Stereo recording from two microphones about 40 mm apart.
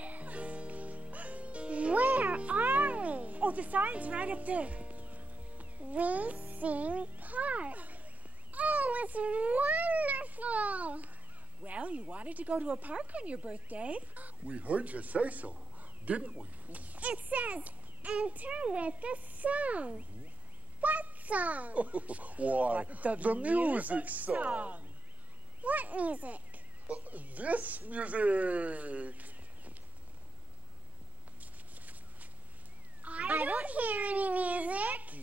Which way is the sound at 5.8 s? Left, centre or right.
Right.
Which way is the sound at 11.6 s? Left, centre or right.
Right.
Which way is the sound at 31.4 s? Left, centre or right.
Right.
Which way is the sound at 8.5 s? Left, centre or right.
Right.